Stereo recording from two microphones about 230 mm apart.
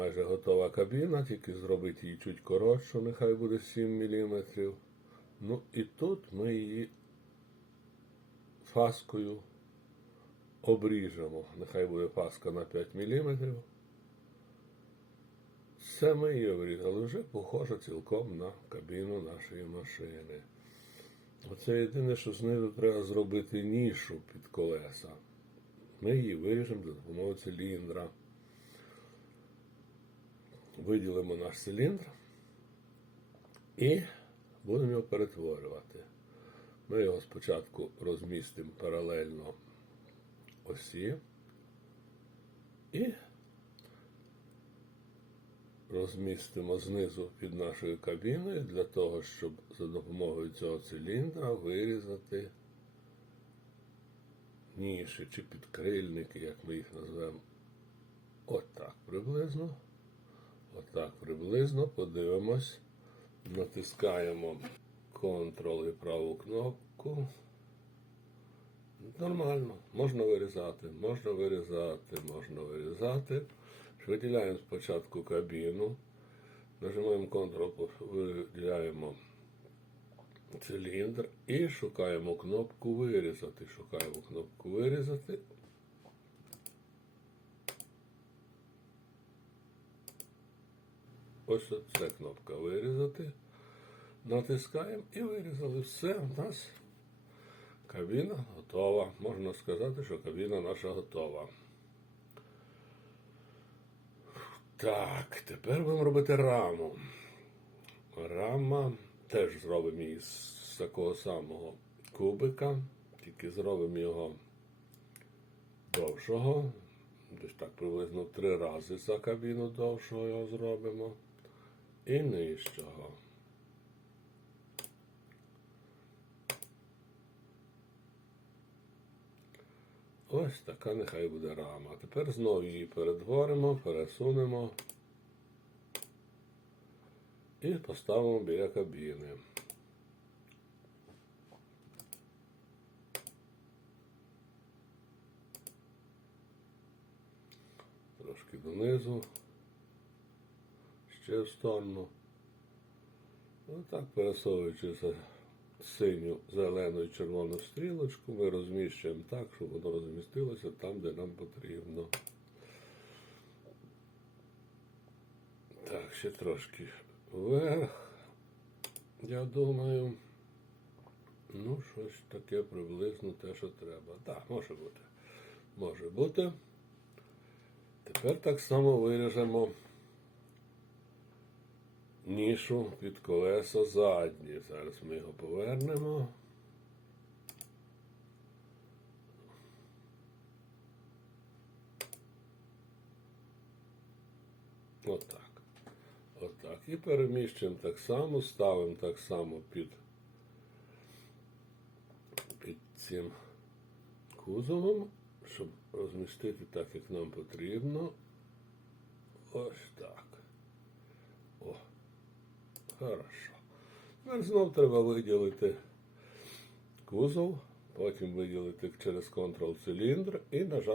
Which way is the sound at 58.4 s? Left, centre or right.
Centre.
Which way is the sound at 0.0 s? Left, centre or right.
Centre.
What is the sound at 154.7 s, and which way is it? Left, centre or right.
Speech, centre.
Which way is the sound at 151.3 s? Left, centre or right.
Centre.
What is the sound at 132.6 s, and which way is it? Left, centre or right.
Speech, centre.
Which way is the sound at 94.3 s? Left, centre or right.
Centre.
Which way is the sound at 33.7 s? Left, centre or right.
Centre.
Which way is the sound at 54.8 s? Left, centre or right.
Centre.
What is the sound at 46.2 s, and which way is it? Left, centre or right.
Speech, centre.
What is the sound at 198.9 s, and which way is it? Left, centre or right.
Speech, centre.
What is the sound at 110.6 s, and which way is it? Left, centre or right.
Speech, centre.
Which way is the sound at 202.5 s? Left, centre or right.
Centre.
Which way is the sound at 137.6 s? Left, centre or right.
Centre.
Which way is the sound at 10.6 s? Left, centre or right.
Centre.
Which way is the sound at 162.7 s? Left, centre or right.
Centre.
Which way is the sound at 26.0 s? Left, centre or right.
Centre.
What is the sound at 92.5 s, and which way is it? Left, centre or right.
Speech, centre.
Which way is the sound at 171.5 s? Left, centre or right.
Centre.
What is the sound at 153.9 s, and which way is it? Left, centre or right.
Speech, centre.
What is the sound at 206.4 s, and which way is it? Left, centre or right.
Speech, centre.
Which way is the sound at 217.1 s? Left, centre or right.
Centre.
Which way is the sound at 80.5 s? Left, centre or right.
Centre.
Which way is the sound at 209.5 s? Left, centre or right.
Centre.